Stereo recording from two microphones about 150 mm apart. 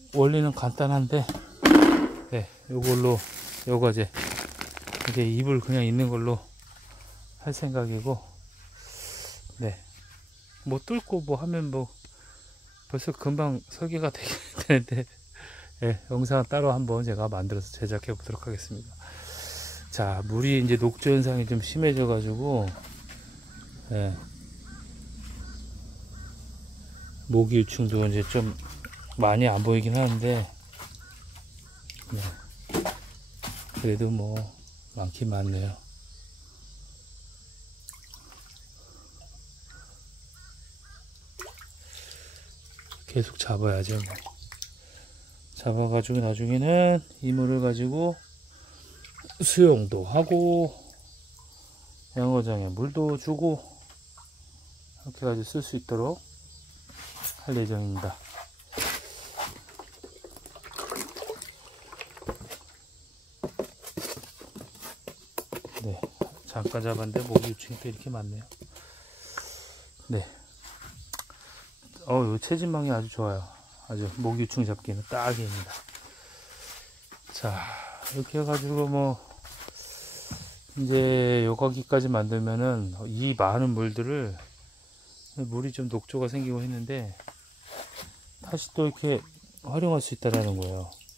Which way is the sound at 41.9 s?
55° right (ahead or behind).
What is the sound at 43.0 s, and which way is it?
Speech, 55° right (ahead or behind).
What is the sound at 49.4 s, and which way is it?
Speech, 75° right (ahead or behind).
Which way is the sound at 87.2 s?
45° left (ahead or behind).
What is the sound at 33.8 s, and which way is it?
Speech, 55° right (ahead or behind).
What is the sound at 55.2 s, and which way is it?
Speech, 25° right (ahead or behind).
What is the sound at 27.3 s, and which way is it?
Speech, 50° right (ahead or behind).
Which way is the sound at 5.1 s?
10° right (ahead or behind).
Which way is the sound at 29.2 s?
45° right (ahead or behind).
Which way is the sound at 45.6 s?
45° right (ahead or behind).